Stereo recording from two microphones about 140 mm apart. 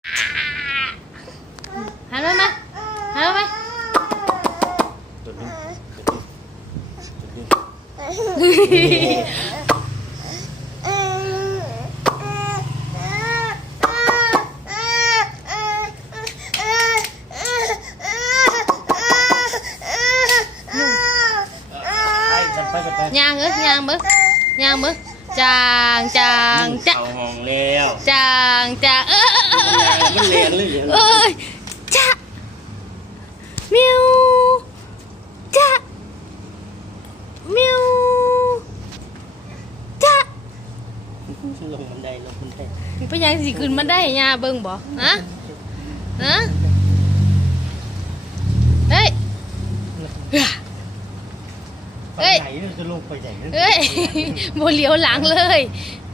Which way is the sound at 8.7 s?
10° left (ahead or behind).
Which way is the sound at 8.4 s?
20° left (ahead or behind).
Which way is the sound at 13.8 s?
5° right (ahead or behind).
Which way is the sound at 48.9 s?
Centre (ahead or behind).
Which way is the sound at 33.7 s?
15° left (ahead or behind).